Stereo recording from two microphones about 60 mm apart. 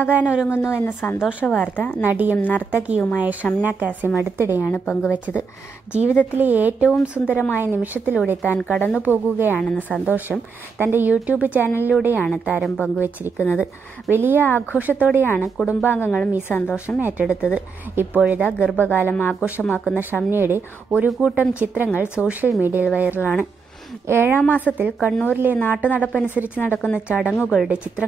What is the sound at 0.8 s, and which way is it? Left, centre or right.
Speech, left.